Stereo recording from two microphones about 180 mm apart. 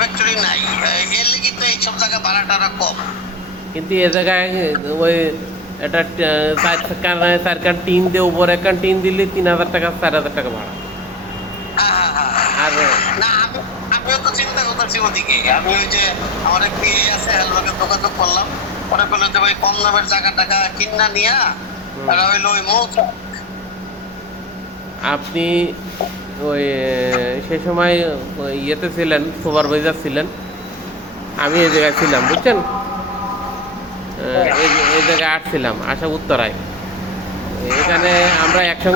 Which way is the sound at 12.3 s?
55° left (ahead or behind).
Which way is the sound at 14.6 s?
60° left (ahead or behind).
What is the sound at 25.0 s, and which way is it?
Speech, 5° right (ahead or behind).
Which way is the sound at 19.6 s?
30° left (ahead or behind).